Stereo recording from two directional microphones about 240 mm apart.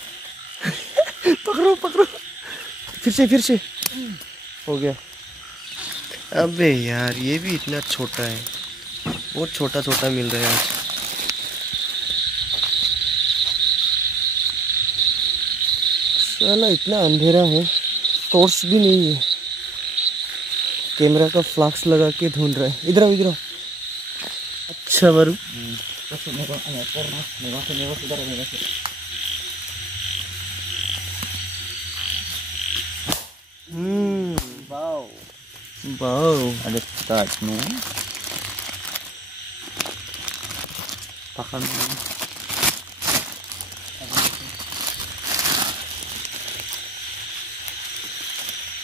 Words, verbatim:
पकड़ो पकड़ो, फिर से फिर से हो गया। अबे यार ये भी इतना छोटा है, बहुत छोटा छोटा मिल रहा है आज। साला इतना अंधेरा है, टॉर्च भी नहीं है, कैमरा का फ्लैश लगा के ढूंढ रहा है। इधर आओ इधर आओ। अच्छा बारू Hmm, wow, wow, ada start no, pakan,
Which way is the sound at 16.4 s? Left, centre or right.
Centre.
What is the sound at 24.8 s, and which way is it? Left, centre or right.
Speech, centre.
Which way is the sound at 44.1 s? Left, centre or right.
Right.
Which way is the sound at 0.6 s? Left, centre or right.
Centre.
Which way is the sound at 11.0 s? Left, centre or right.
Right.